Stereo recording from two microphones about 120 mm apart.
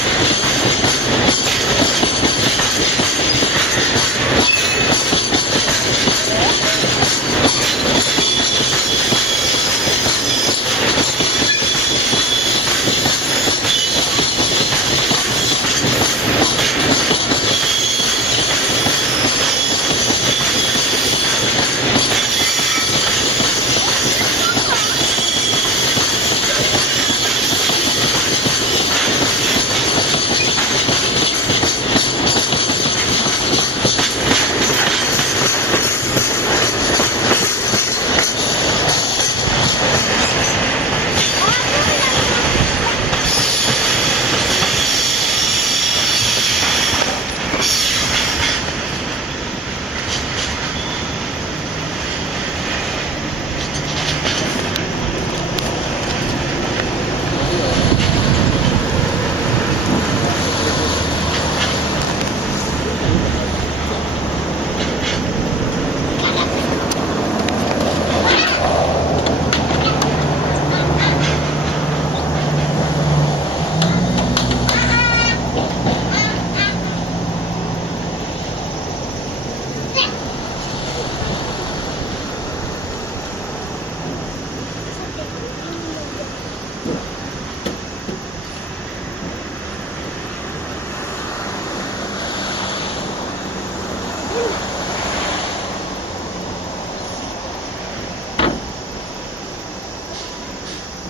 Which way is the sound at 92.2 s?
40° left (ahead or behind).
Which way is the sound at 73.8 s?
50° left (ahead or behind).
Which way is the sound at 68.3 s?
50° left (ahead or behind).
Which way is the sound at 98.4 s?
50° left (ahead or behind).